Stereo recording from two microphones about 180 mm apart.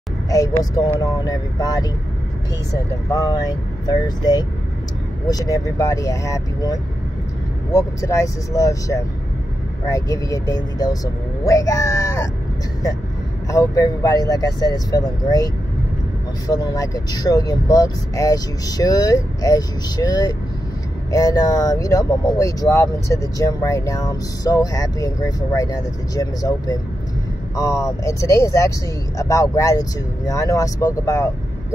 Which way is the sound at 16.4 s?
20° left (ahead or behind).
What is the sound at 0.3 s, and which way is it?
Speech, 20° left (ahead or behind).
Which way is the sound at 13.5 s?
20° left (ahead or behind).